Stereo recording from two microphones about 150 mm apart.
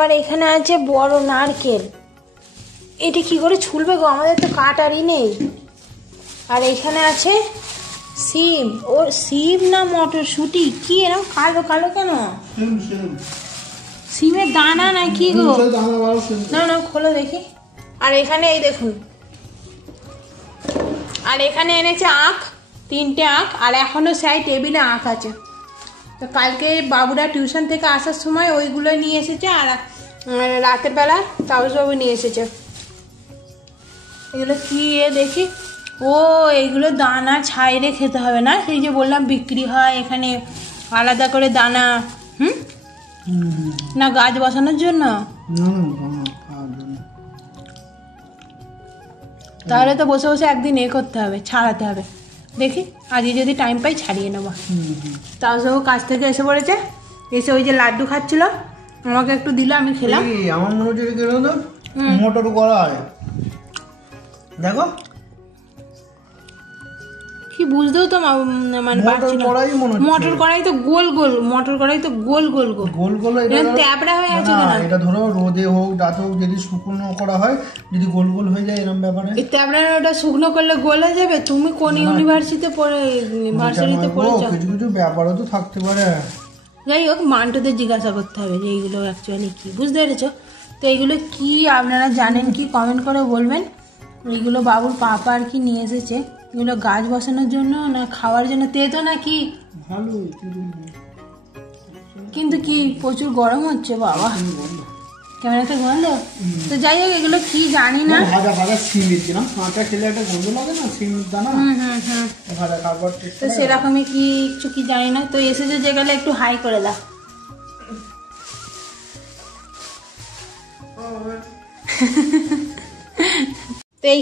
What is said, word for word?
আর এখানে আছে বড় নারকেল, এটি কি করে ছুলবে গো, আমাদের তো কাটারই নেই। আর এখানে আছে সিম, ওর সিম না মটরশুঁটি, কি এরকম কালো কালো কেন, সিমের দানা না কি গো, না না খোলো দেখি। আর এখানে এই দেখুন, আর এখানে এনেছে আখ, তিনটে আখ, আর এখনো সেই টেবিলে আখ আছে। তো কালকে বাবুরা টিউশন থেকে আসার সময় ওইগুলো নিয়ে এসেছে, আর রাতের বেলা তাপসবাবু নিয়ে এসেছে। এগুলো কি এ দেখি, ও এইগুলো দানা ছাইরে খেতে হবে না, সেই যে বললাম বিক্রি হয় এখানে আলাদা করে দানা। হুম, না গাছ বসানোর জন্য? তাহলে তো বসে বসে একদিন এ করতে হবে, ছাড়াতে হবে। দেখি আজকে যদি টাইম পাই ছাড়িয়ে নেবো। তাপসবাবু কাছ থেকে এসে পড়েছে, এসে ওই যে লাড্ডু খাচ্ছিল, আমাকে একটু দিল, আমি খেলাম। আমার মনে হচ্ছে মোটর কড়াই, দেখো কি বুঝতেও তো মানে মটর কড়াই তো গোল গোল, মটর কড়াই তো গোল গোল গোল গোল গোল ট্যাবড়া হয়ে আছে না, এটা ধরো রোদে হোক দাঁত হোক যদি শুকনো করা হয়, যদি গোল গোল হয়ে যায় এরকম ব্যাপারে, এই ট্যাবড়াটা শুকনো করলে গোল হয়ে যাবে। তুমি কোন ইউনিভার্সিটিতে পড়ে, ইউনিভার্সিটিতে পড়েছো, কিছু কিছু ব্যাপারও তো থাকতে পারে। যাই হোক, মান্টুদের জিজ্ঞাসা করতে হবে যে এইগুলো অ্যাকচুয়ালি কি, বুঝতে পেরেছো? তো এইগুলো কি আপনারা জানেন কি কমেন্ট করে বলবেন। এইগুলো বাবুর পাপা আর কি নিয়ে এসেছে, এগুলো গাছ বসানোর জন্য না খাওয়ার জন্য, তেতো নাকি? ভালো, কিন্তু কি প্রচুর গরম হচ্ছে বাবা, কেমন একটা গন্ধ। তো যাই হোক, এগুলো কি জানি না। ভাজা ভাজা সিম দিয়েছিলাম, কাঁচা খেলে একটা গন্ধ লাগে না সিমের দানা, হুম হুম হুম ভাজা খাবার টেস্ট, তো সেরকমই কি কিছু কি জানি না। তো এসেছে যে গেলে একটু হাই করে দাও। তো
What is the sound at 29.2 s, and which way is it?
A woman's voice, 45° left (ahead or behind).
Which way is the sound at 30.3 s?
10° left (ahead or behind).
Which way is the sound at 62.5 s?
35° right (ahead or behind).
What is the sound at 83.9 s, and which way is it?
A woman's voice, 40° right (ahead or behind).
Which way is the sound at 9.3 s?
10° left (ahead or behind).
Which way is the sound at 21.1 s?
5° left (ahead or behind).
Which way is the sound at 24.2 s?
20° left (ahead or behind).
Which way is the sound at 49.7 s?
Centre (ahead or behind).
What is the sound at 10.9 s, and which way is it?
Speech, 10° left (ahead or behind).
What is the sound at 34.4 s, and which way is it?
Speech, 10° left (ahead or behind).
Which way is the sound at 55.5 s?
25° right (ahead or behind).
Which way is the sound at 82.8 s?
40° right (ahead or behind).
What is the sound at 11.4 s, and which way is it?
A woman's voice, 20° left (ahead or behind).